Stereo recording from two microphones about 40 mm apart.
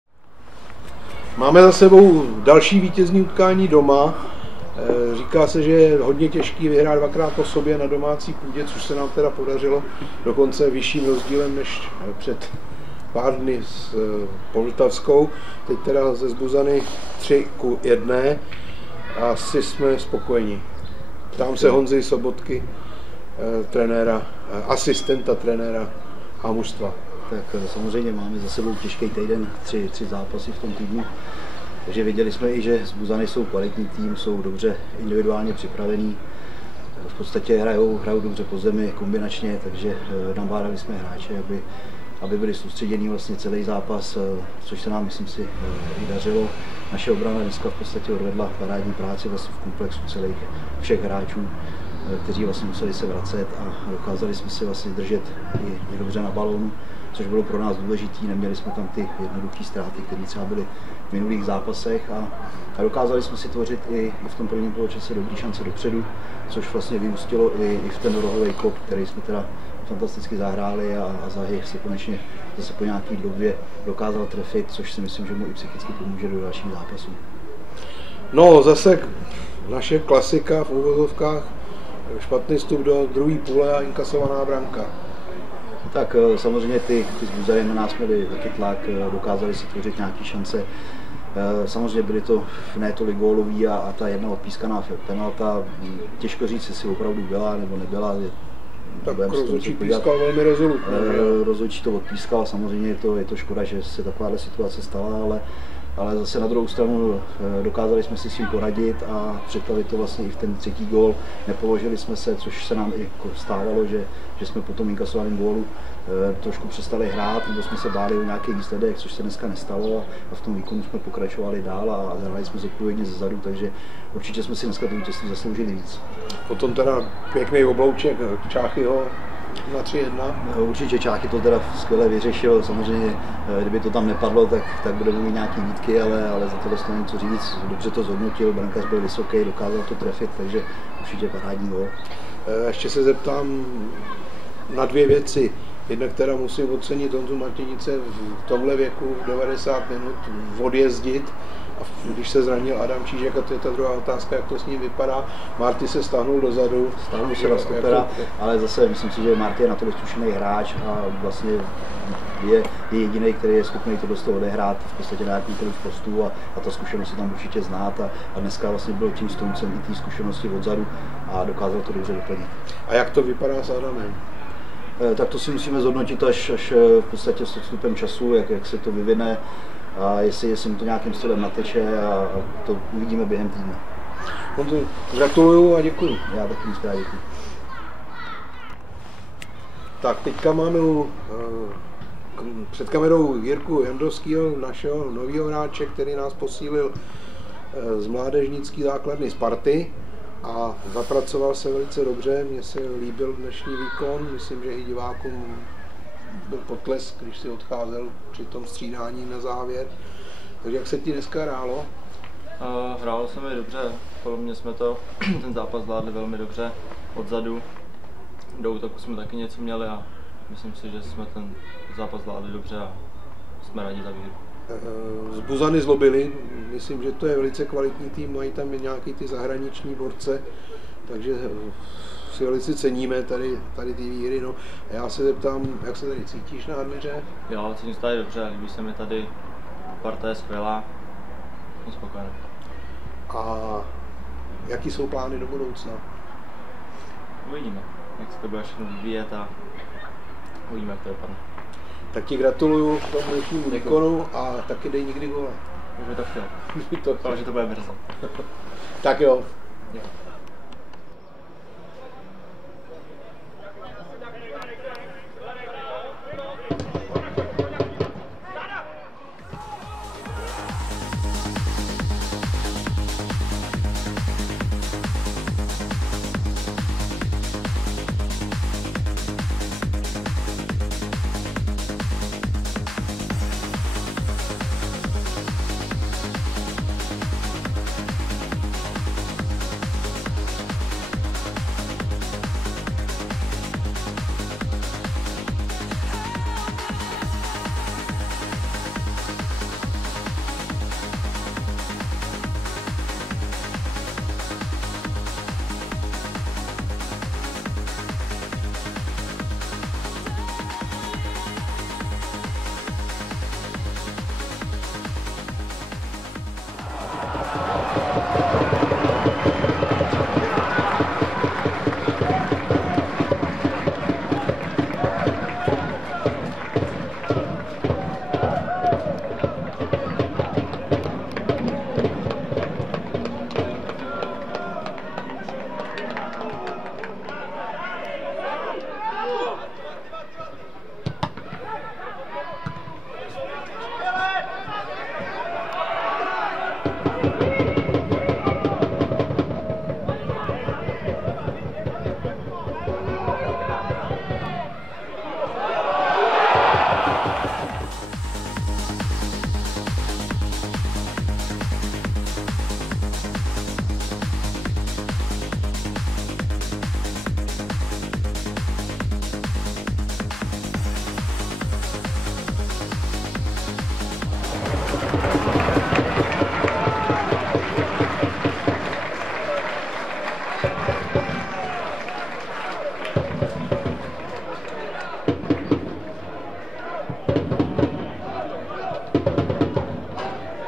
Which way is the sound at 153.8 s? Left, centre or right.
Centre.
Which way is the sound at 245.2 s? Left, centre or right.
Centre.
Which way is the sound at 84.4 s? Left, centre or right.
Centre.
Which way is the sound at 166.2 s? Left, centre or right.
Centre.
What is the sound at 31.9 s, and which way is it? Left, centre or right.
Speech, centre.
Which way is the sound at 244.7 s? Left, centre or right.
Centre.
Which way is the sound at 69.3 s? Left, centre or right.
Centre.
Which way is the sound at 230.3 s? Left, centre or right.
Centre.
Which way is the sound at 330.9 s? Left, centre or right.
Centre.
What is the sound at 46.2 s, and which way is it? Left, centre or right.
Speech, centre.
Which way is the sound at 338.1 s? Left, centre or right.
Centre.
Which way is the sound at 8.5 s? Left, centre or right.
Left.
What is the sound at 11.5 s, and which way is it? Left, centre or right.
Speech, centre.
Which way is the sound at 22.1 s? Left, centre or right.
Centre.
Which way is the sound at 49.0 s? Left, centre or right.
Centre.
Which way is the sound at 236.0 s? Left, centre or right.
Centre.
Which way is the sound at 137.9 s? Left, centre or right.
Centre.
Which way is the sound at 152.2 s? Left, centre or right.
Centre.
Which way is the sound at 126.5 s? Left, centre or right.
Centre.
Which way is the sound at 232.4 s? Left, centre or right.
Centre.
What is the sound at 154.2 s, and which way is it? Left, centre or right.
Speech, centre.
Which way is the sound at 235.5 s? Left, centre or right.
Centre.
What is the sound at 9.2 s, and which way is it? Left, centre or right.
Speech, centre.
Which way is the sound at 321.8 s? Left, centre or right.
Centre.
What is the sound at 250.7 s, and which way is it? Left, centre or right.
Speech, centre.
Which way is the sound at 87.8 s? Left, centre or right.
Centre.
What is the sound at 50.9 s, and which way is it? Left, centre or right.
Speech, centre.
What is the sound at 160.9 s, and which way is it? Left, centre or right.
Speech, centre.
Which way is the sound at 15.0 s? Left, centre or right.
Centre.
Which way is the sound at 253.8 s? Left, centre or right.
Centre.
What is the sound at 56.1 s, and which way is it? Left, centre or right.
Speech, centre.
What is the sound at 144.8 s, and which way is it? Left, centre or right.
Speech, centre.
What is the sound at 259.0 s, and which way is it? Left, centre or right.
Speech, centre.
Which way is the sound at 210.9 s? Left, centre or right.
Centre.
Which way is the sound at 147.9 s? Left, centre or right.
Centre.